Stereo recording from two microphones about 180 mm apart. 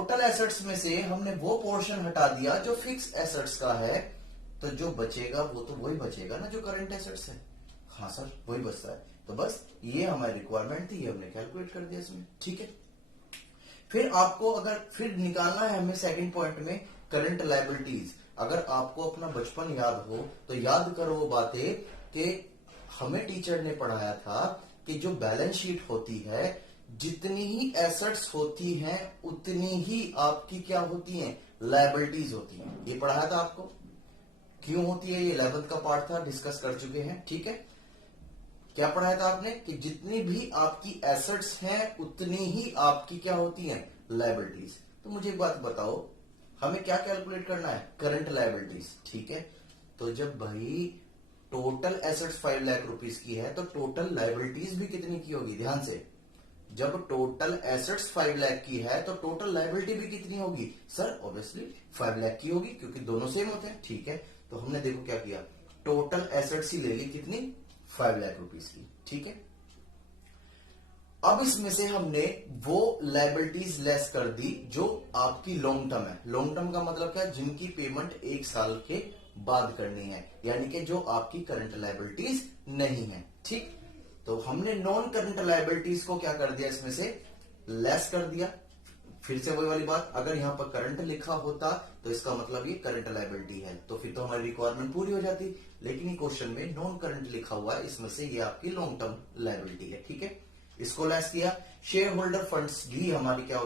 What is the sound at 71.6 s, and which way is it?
Speech, 20° left (ahead or behind).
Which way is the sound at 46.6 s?
25° left (ahead or behind).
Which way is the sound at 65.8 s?
20° left (ahead or behind).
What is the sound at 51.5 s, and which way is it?
Speech, 25° left (ahead or behind).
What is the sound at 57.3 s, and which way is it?
Speech, 25° left (ahead or behind).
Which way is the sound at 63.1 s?
25° left (ahead or behind).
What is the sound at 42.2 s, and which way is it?
Speech, 25° left (ahead or behind).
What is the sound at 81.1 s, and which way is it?
Speech, 25° left (ahead or behind).